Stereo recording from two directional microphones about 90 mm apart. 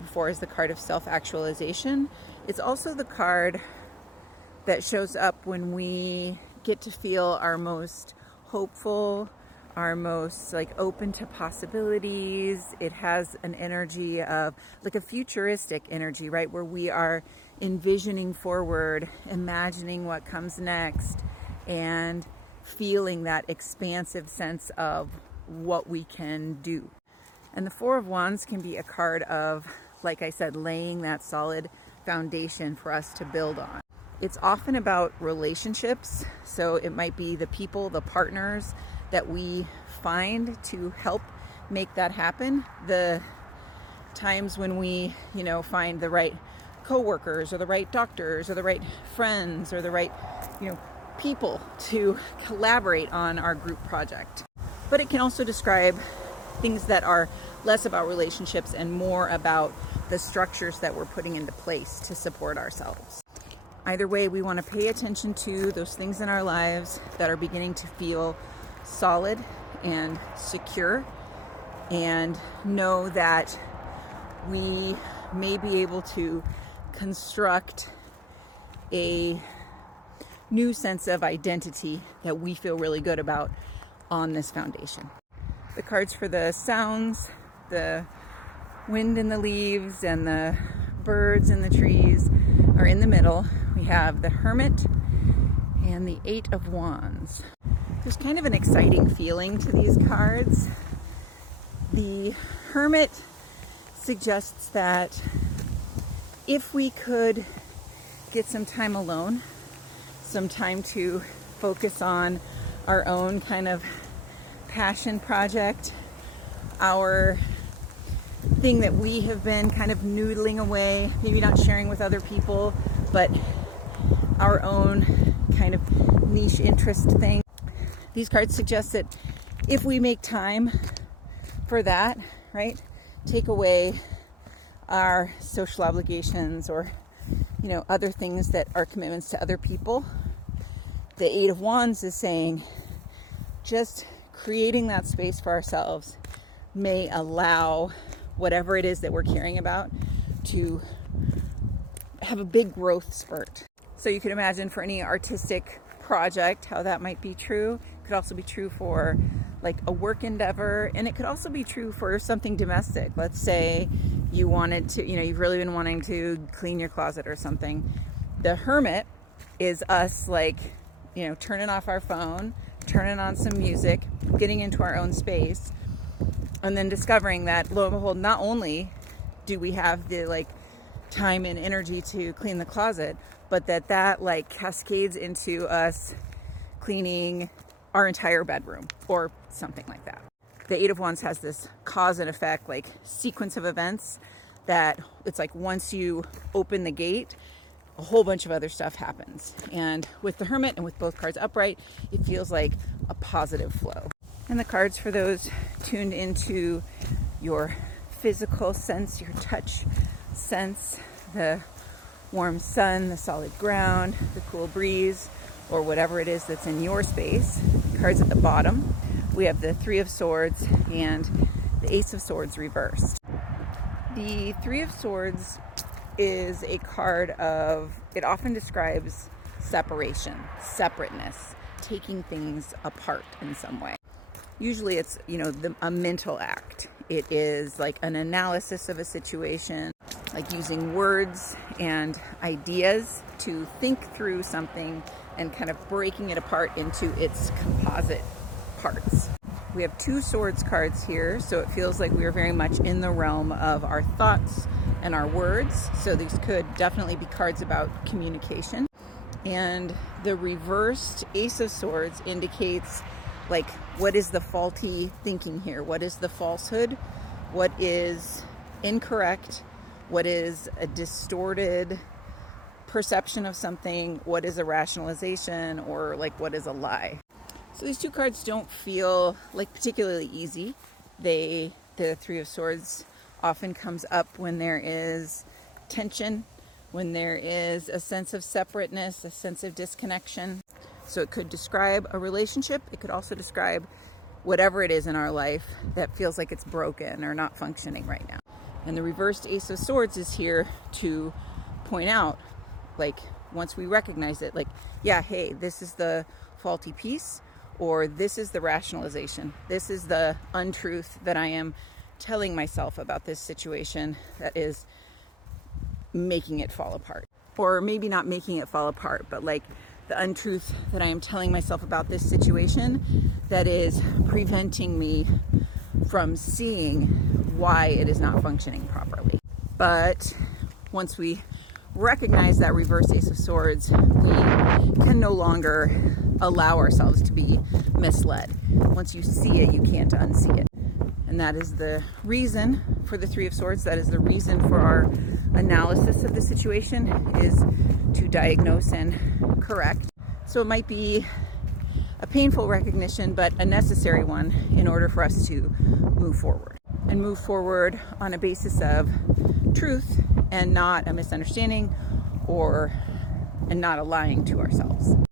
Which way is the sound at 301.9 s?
50° left (ahead or behind).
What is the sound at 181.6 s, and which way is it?
Speech, 40° left (ahead or behind).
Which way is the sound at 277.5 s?
60° left (ahead or behind).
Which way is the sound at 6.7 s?
45° left (ahead or behind).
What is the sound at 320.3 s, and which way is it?
Speech, 45° left (ahead or behind).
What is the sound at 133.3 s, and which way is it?
Speech, 45° left (ahead or behind).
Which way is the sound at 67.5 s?
35° left (ahead or behind).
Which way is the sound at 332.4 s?
40° left (ahead or behind).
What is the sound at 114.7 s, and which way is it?
Speech, 30° left (ahead or behind).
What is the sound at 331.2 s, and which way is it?
Speech, 30° left (ahead or behind).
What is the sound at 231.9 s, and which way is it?
Speech, 40° left (ahead or behind).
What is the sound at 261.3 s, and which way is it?
Speech, 40° left (ahead or behind).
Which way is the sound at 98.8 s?
40° left (ahead or behind).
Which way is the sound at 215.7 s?
45° left (ahead or behind).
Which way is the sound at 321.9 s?
40° left (ahead or behind).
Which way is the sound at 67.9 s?
50° left (ahead or behind).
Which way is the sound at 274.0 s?
50° left (ahead or behind).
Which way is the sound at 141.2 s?
40° left (ahead or behind).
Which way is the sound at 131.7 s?
35° left (ahead or behind).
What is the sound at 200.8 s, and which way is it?
Speech, 50° left (ahead or behind).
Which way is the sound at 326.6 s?
35° left (ahead or behind).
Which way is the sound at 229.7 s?
40° left (ahead or behind).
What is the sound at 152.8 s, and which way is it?
Speech, 40° left (ahead or behind).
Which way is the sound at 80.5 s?
45° left (ahead or behind).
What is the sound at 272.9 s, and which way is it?
Speech, 50° left (ahead or behind).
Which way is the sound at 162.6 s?
30° left (ahead or behind).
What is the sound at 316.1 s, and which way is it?
Speech, 45° left (ahead or behind).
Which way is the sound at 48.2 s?
40° left (ahead or behind).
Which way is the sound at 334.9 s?
35° left (ahead or behind).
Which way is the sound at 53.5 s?
35° left (ahead or behind).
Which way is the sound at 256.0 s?
45° left (ahead or behind).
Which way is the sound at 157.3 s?
25° left (ahead or behind).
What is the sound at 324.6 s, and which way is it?
Speech, 55° left (ahead or behind).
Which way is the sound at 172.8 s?
30° left (ahead or behind).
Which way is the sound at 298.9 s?
60° left (ahead or behind).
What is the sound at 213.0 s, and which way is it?
Speech, 40° left (ahead or behind).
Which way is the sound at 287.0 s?
65° left (ahead or behind).